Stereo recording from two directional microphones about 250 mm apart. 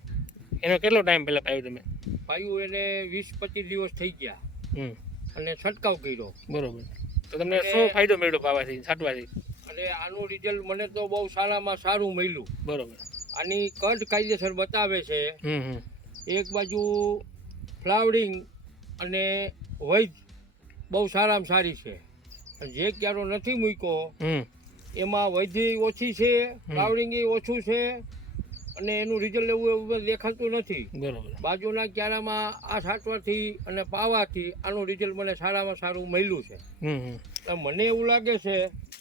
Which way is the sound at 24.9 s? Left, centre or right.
Centre.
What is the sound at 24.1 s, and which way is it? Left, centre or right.
Speech, centre.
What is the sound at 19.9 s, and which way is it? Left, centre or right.
Speech, centre.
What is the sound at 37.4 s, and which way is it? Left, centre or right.
Speech, centre.